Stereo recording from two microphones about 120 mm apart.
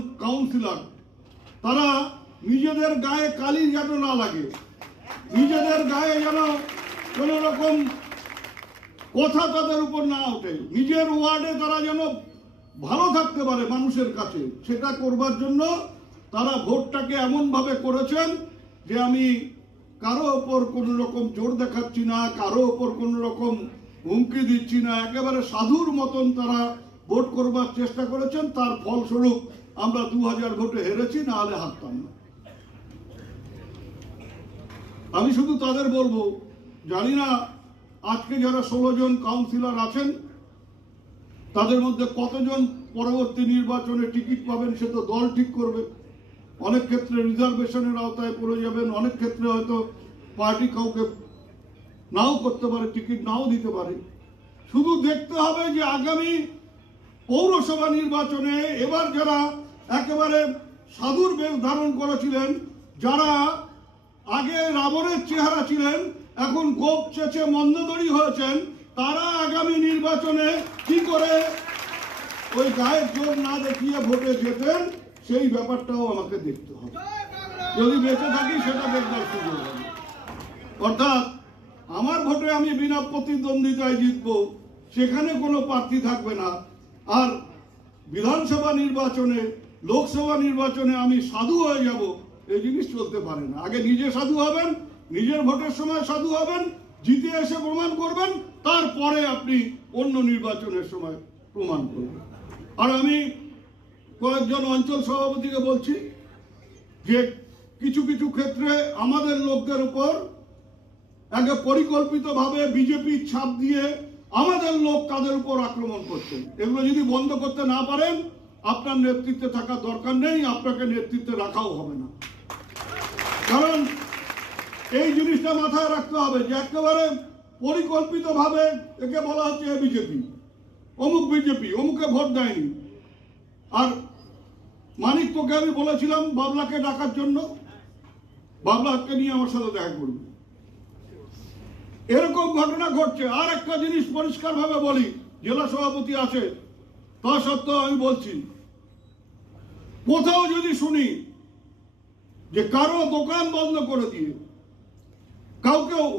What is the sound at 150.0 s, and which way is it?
A man's voice, 30° left (ahead or behind).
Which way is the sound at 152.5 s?
30° left (ahead or behind).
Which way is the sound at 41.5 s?
40° left (ahead or behind).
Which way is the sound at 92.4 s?
35° left (ahead or behind).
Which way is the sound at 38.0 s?
35° left (ahead or behind).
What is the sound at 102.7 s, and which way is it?
Speech, 35° left (ahead or behind).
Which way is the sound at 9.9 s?
35° left (ahead or behind).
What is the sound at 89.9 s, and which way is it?
Speech, 30° left (ahead or behind).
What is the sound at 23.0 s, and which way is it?
A man's voice, 35° left (ahead or behind).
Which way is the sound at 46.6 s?
35° left (ahead or behind).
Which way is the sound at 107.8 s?
35° left (ahead or behind).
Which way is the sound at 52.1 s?
30° left (ahead or behind).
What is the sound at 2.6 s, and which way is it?
A man's voice, 30° left (ahead or behind).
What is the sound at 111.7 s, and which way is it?
A man's voice, 35° left (ahead or behind).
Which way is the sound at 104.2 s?
35° left (ahead or behind).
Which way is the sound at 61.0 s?
30° left (ahead or behind).